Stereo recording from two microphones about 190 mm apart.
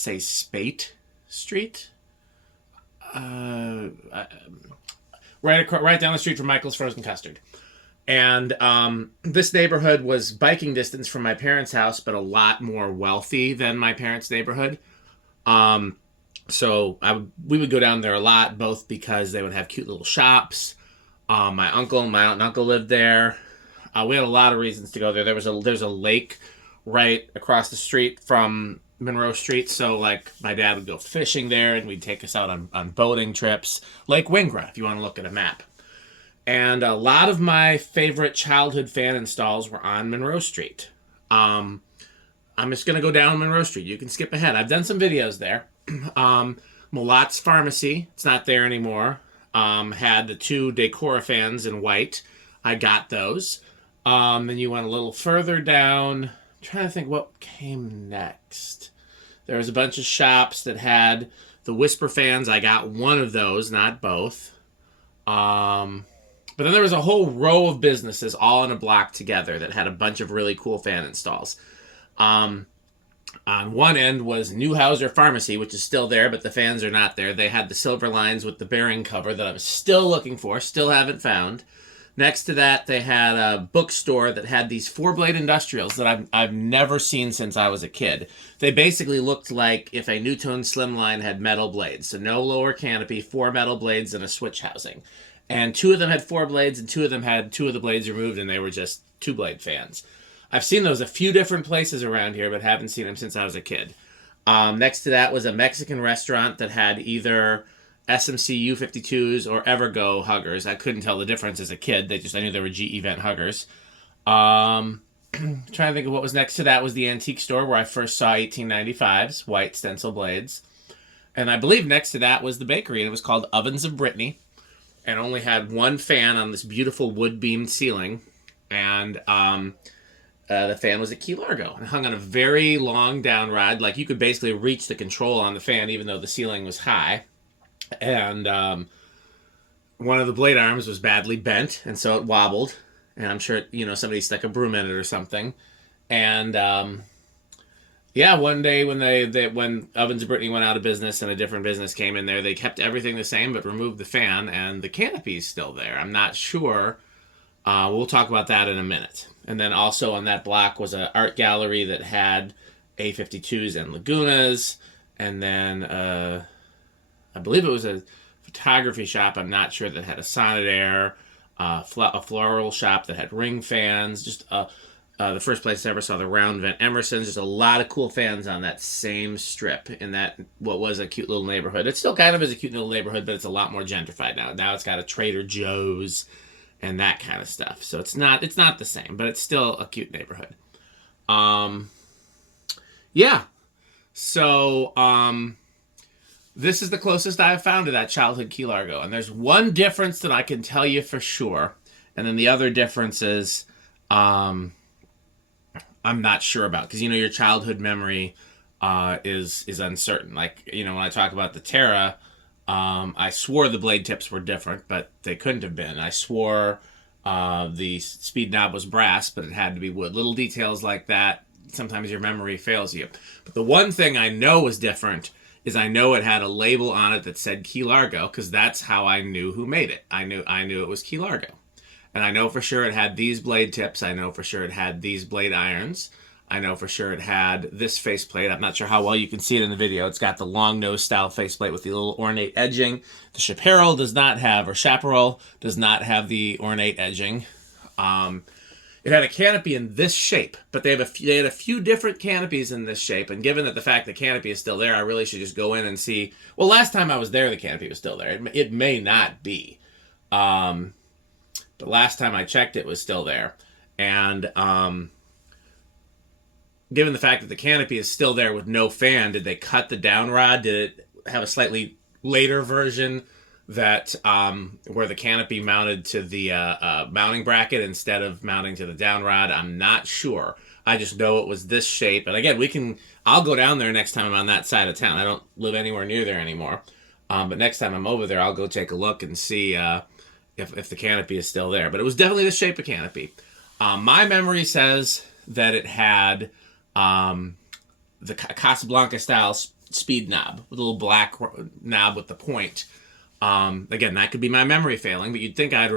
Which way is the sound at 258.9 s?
40° right (ahead or behind).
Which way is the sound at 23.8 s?
45° right (ahead or behind).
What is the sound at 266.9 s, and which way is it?
Speech, 50° right (ahead or behind).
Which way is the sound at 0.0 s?
45° right (ahead or behind).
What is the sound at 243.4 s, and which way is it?
Speech, 35° right (ahead or behind).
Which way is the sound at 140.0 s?
50° right (ahead or behind).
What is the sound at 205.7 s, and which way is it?
Speech, 45° right (ahead or behind).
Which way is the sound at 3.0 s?
45° right (ahead or behind).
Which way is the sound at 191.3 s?
30° right (ahead or behind).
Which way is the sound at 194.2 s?
45° right (ahead or behind).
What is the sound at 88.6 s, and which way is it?
Speech, 45° right (ahead or behind).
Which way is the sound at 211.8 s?
40° right (ahead or behind).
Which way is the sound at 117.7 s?
45° right (ahead or behind).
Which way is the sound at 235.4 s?
45° right (ahead or behind).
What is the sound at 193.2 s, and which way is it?
Speech, 25° right (ahead or behind).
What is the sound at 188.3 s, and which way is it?
Speech, 45° right (ahead or behind).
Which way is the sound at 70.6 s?
50° right (ahead or behind).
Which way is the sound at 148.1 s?
40° right (ahead or behind).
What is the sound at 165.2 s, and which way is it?
Speech, 40° right (ahead or behind).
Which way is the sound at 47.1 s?
50° right (ahead or behind).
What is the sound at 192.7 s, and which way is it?
Clicking, 20° right (ahead or behind).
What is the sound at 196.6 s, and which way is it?
Speech, 50° right (ahead or behind).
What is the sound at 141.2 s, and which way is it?
Speech, 50° right (ahead or behind).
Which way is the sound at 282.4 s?
45° right (ahead or behind).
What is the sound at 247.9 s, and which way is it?
Speech, 50° right (ahead or behind).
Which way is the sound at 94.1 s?
45° right (ahead or behind).